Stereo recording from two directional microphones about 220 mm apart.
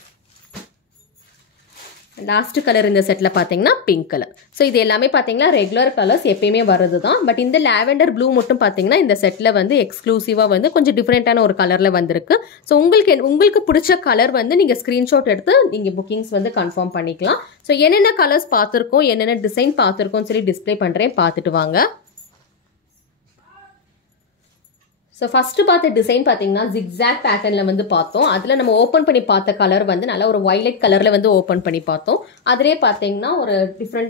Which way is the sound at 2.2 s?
50° left (ahead or behind).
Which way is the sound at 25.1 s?
50° left (ahead or behind).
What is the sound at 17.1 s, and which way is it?
A woman's voice, 50° left (ahead or behind).